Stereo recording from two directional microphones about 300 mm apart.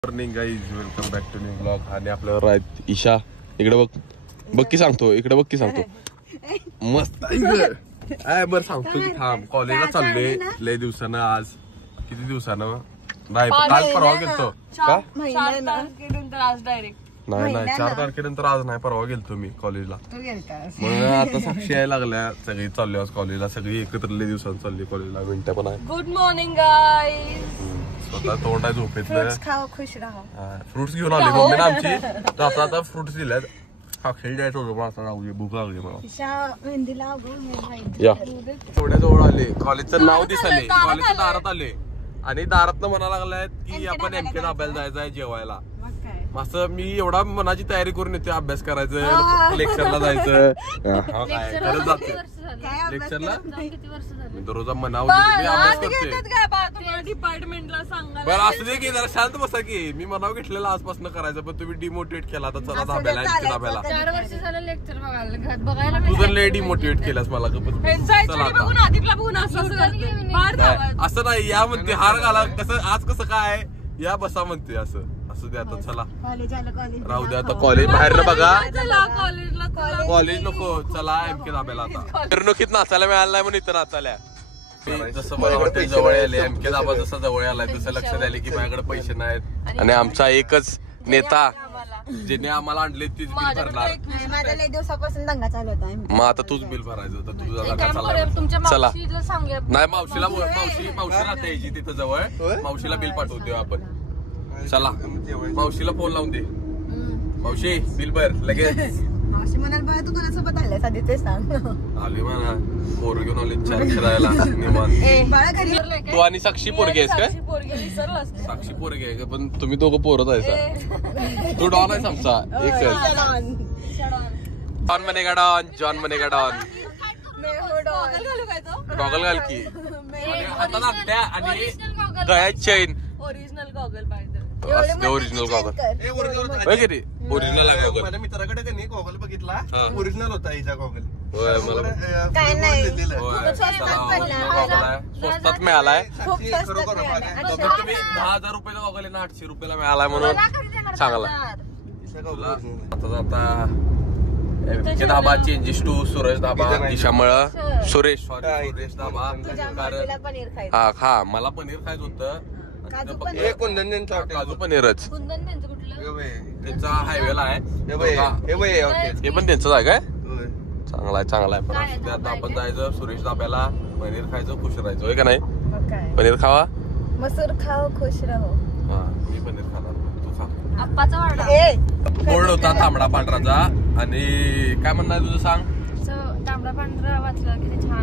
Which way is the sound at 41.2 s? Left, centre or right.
Centre.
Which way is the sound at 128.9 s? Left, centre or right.
Centre.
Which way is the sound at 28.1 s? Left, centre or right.
Centre.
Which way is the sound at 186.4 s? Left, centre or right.
Centre.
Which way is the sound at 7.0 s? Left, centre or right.
Centre.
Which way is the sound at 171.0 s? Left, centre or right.
Centre.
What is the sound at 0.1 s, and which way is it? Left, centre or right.
A man's voice, centre.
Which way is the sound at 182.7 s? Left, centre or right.
Centre.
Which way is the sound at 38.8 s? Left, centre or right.
Centre.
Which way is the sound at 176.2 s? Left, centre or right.
Right.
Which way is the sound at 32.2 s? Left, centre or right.
Centre.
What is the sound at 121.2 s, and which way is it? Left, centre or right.
Speech, centre.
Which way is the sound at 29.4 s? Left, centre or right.
Centre.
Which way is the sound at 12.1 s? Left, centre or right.
Centre.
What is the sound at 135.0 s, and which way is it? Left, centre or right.
Speech, centre.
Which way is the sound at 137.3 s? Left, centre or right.
Left.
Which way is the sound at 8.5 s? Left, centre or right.
Centre.